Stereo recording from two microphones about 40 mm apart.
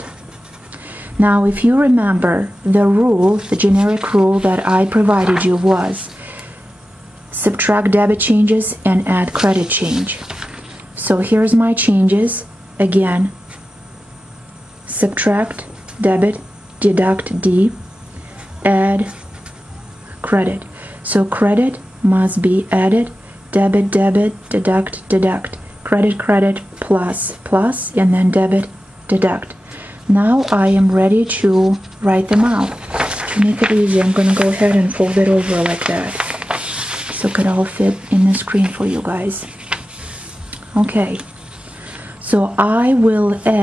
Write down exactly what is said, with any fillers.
Now, if you remember, the rule, the generic rule that I provided you was subtract debit changes and add credit change. So here's my changes. Again, subtract debit, deduct D, add credit. So credit must be added, debit, debit, deduct, deduct, credit, credit, plus, plus, and then debit, deduct. Now I am ready to write them out. To make it easy, I'm going to go ahead and fold it over like that, so it could all fit in the screen for you guys. Okay, so I will add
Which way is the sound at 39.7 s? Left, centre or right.
Right.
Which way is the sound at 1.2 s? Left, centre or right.
Right.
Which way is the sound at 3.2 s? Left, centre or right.
Right.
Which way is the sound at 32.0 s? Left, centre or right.
Right.